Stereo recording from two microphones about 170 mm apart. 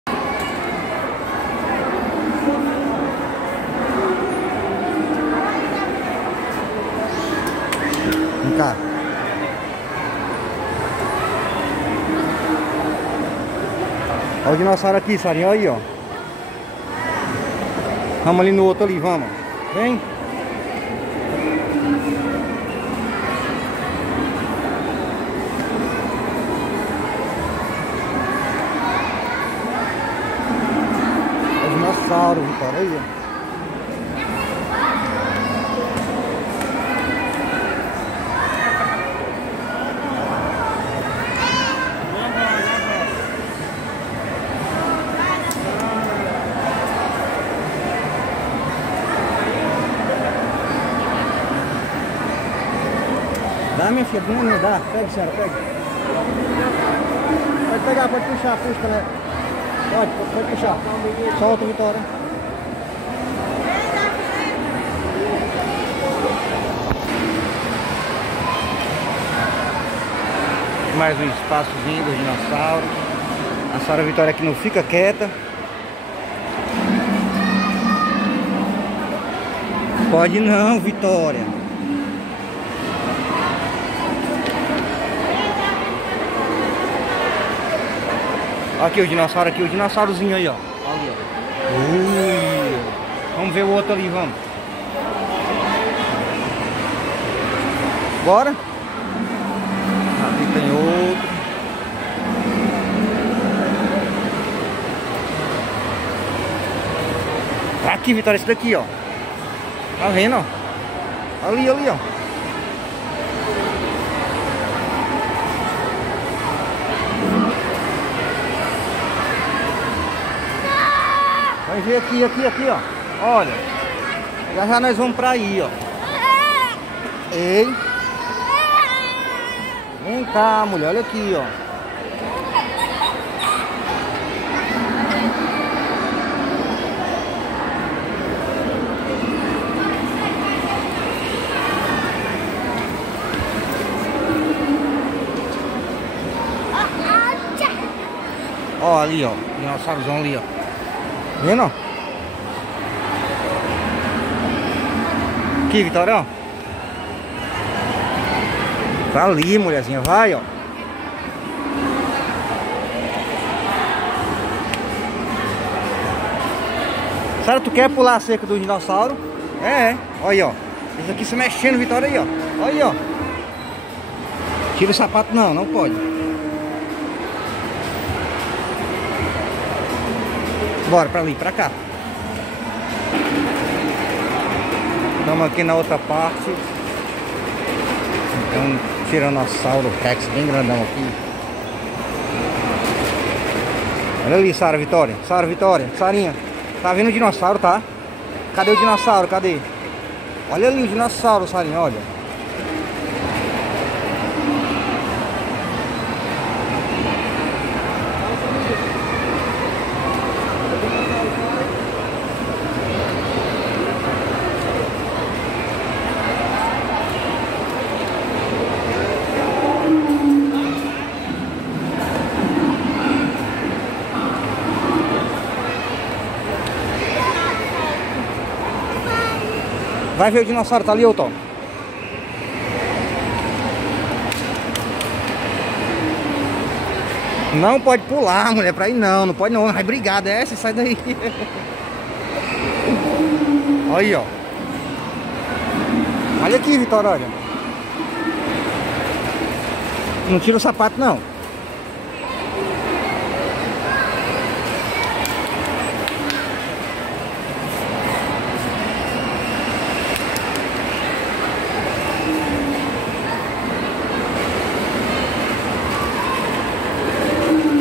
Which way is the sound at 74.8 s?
15° left (ahead or behind).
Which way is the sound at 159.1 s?
10° left (ahead or behind).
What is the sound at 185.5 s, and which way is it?
Speech, 5° left (ahead or behind).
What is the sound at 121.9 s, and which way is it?
Speech, 35° left (ahead or behind).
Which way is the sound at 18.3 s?
Centre (ahead or behind).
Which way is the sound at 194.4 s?
5° left (ahead or behind).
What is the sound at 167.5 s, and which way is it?
Speech, 10° left (ahead or behind).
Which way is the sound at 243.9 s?
5° left (ahead or behind).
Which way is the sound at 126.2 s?
15° left (ahead or behind).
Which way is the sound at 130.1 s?
30° left (ahead or behind).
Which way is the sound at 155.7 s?
Centre (ahead or behind).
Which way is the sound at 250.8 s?
30° left (ahead or behind).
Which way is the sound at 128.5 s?
40° left (ahead or behind).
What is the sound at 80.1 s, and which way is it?
Speech, 30° left (ahead or behind).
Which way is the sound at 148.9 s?
5° left (ahead or behind).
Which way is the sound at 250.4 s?
45° left (ahead or behind).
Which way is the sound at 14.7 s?
15° left (ahead or behind).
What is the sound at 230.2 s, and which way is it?
Speech, 10° left (ahead or behind).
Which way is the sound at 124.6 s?
20° left (ahead or behind).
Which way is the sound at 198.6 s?
15° left (ahead or behind).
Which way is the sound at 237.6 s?
5° left (ahead or behind).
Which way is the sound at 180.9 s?
25° left (ahead or behind).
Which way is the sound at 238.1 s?
15° left (ahead or behind).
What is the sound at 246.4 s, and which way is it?
Speech, 20° left (ahead or behind).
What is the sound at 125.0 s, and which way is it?
Speech, 5° left (ahead or behind).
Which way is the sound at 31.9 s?
10° left (ahead or behind).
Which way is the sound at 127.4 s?
20° left (ahead or behind).